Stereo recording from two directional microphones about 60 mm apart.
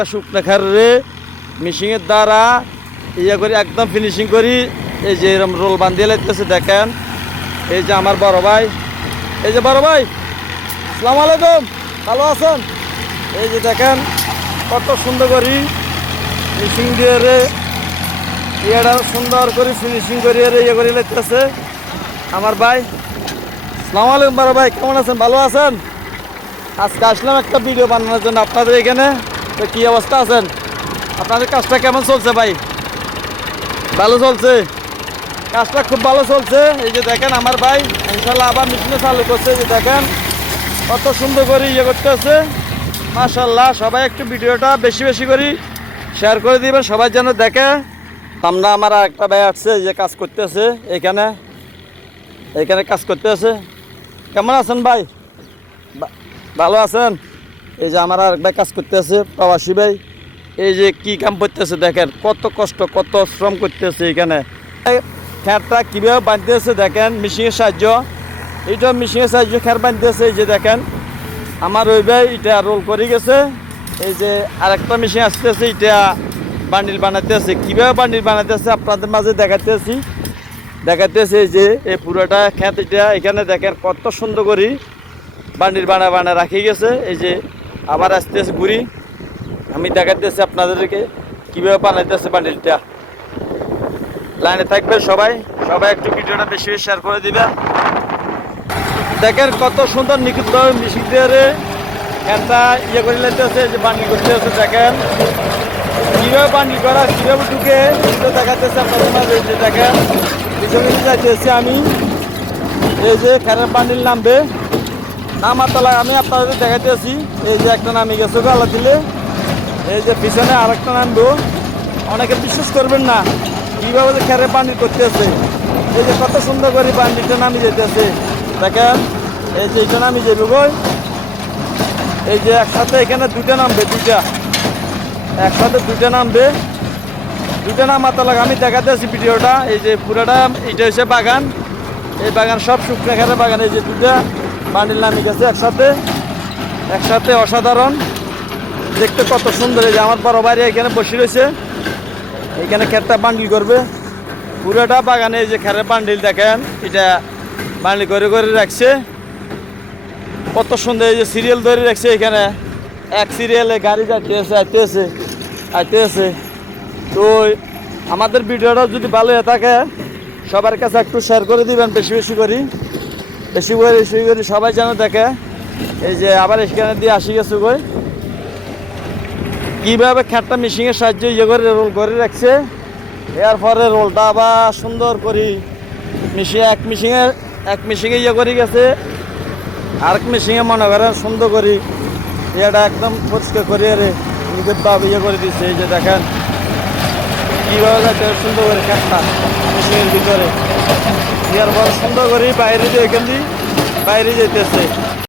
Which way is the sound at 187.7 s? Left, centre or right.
Centre.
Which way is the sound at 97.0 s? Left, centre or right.
Right.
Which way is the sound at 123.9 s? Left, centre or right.
Right.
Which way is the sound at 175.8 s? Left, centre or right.
Right.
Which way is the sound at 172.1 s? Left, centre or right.
Right.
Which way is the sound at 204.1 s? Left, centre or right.
Right.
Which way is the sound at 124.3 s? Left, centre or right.
Right.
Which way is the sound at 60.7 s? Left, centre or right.
Centre.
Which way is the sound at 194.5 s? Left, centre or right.
Right.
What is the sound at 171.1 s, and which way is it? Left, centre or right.
Speech, right.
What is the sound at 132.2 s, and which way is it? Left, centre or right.
Speech, right.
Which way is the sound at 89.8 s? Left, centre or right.
Right.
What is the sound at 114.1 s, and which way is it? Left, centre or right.
Speech, right.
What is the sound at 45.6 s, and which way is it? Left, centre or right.
Vehicle, centre.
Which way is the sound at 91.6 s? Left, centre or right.
Right.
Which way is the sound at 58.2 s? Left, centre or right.
Right.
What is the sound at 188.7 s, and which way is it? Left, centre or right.
Speech, right.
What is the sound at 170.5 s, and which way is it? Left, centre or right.
Speech, right.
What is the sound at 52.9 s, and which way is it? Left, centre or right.
Speech, centre.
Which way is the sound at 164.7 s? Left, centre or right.
Right.